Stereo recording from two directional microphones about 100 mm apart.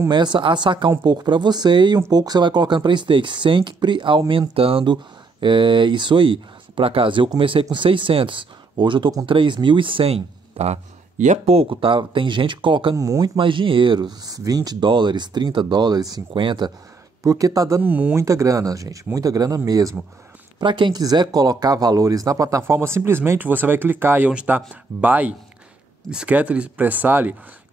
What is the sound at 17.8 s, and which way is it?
Speech, 15° right (ahead or behind).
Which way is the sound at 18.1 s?
30° right (ahead or behind).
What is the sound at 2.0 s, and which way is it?
Speech, 40° right (ahead or behind).